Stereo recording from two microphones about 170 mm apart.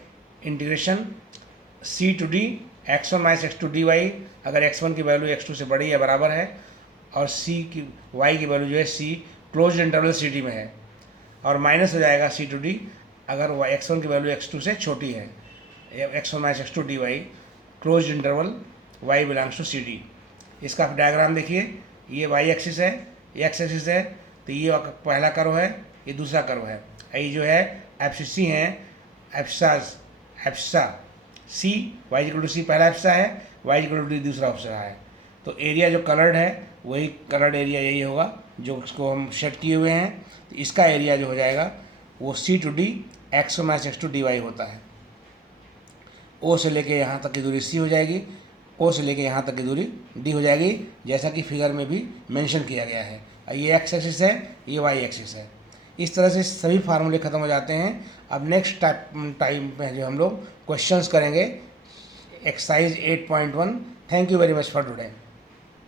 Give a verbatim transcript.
Integration C to D x one minus x to D Y, अगर x one की value x to से बड़ी या बराबर है और सी की वाई की वैल्यू जो है सी क्लोज इंटरवल सी डी में है, और माइनस हो जाएगा सी टू डी अगर वाई एक्स वन की वैल्यू एक्स टू से छोटी है, x one minus x to D Y close interval Y belongs to C D. इसका डायग्राम देखिए, ये वाई एक्सिस है, एक्स एक्सिस है, तो ये पहला कर्व है, ये दूसरा कर्व है। ये जो है एब्सिसी हैं, एब्सास एब्सा सी वाई इक्वल टू सी पहला एब्सा है, वाई इक्वल टू डी दूसरा एब्सा है। तो एरिया जो कलर्ड है वही कलर्ड एरिया यही होगा जो इसको हम शेड किए हुए हैं। तो इसका एरिया जो हो जाएगा वो सी to D x one minus x to D Y होता है। ओ से लेके यहाँ तक की दूरी सी हो जाएगी, ओ से लेके यहाँ तक की दूरी डी हो जाएगी, जैसा कि फिगर में भी मेंशन किया गया है। ये एक्स एक्सिस है, ये वाई एक्सिस है। इस तरह से सभी फार्मूले ख़त्म हो जाते हैं। अब नेक्स्ट टाइप टाइम में जो हम लोग क्वेश्चंस करेंगे exercise eight point one. Thank you very much for today.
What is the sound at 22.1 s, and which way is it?
Speech, 50° right (ahead or behind).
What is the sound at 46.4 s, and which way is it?
Speech, 25° right (ahead or behind).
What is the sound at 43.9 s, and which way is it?
Speech, 25° right (ahead or behind).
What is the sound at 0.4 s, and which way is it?
Speech, 50° right (ahead or behind).